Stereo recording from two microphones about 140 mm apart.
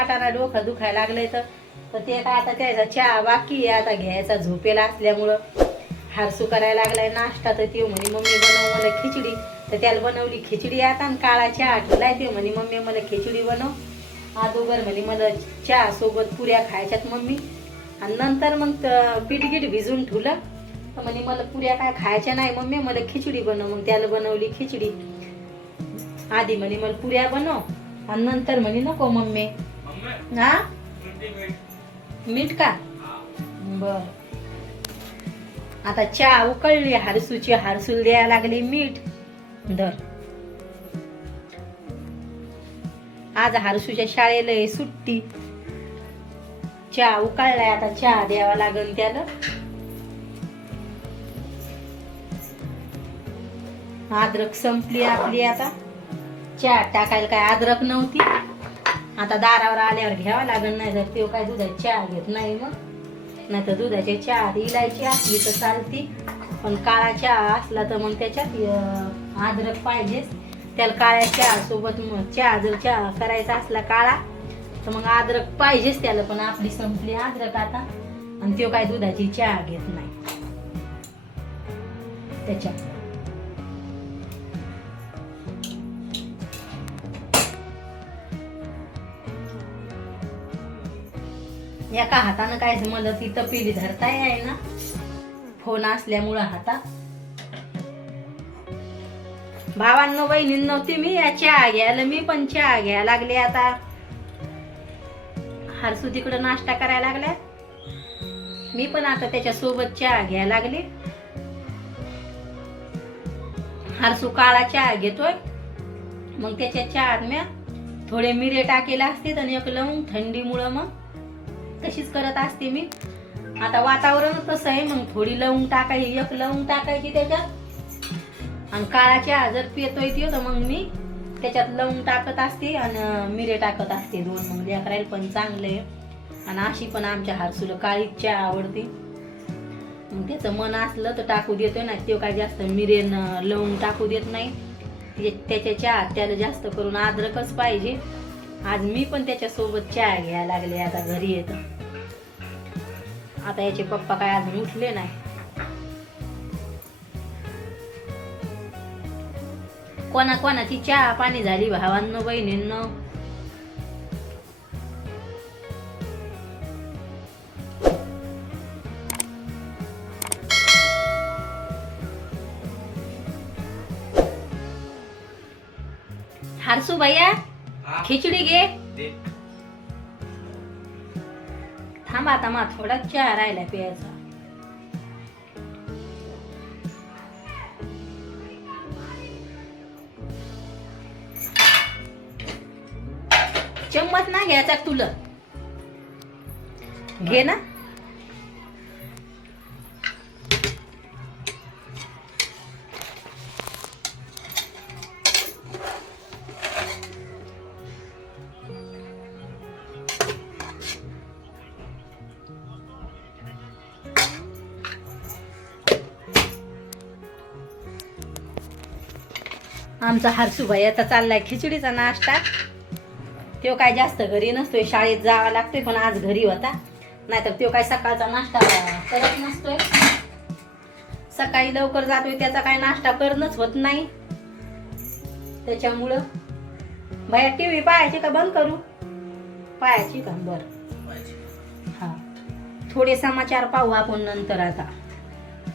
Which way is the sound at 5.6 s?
Centre (ahead or behind).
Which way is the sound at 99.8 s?
15° right (ahead or behind).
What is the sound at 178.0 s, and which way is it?
A woman's voice, 10° right (ahead or behind).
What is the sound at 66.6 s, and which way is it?
A woman's voice, 10° right (ahead or behind).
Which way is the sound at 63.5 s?
15° right (ahead or behind).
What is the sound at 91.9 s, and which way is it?
A woman's voice, 15° right (ahead or behind).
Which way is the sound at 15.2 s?
15° right (ahead or behind).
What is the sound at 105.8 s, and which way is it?
A woman's voice, 10° right (ahead or behind).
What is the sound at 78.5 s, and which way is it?
Speech, 10° right (ahead or behind).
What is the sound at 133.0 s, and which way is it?
A woman's voice, 5° right (ahead or behind).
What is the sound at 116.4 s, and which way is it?
A woman's voice, 10° right (ahead or behind).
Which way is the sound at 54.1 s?
15° right (ahead or behind).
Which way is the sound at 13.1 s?
15° right (ahead or behind).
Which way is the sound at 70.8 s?
15° right (ahead or behind).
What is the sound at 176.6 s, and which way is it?
Music, 10° right (ahead or behind).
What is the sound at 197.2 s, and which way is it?
A woman's voice, 10° right (ahead or behind).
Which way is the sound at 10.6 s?
15° right (ahead or behind).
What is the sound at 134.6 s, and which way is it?
A woman's voice, 5° right (ahead or behind).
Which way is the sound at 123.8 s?
15° right (ahead or behind).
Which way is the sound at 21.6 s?
20° right (ahead or behind).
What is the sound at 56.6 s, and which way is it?
A woman's voice, 20° right (ahead or behind).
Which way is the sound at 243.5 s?
5° right (ahead or behind).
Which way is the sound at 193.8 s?
20° right (ahead or behind).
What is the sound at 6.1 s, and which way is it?
A woman's voice, 15° right (ahead or behind).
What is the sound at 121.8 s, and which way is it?
A woman's voice, 10° right (ahead or behind).